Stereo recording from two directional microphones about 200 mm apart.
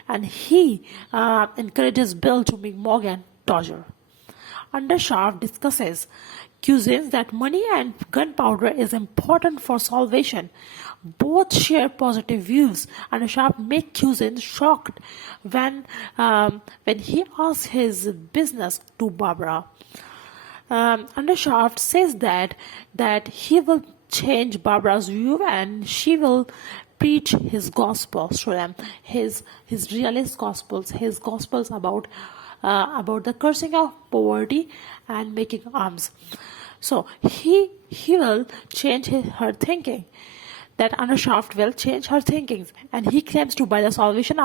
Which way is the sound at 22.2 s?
35° right (ahead or behind).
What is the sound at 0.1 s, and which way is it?
A woman's voice, 35° right (ahead or behind).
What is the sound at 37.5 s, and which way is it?
A woman's voice, 40° right (ahead or behind).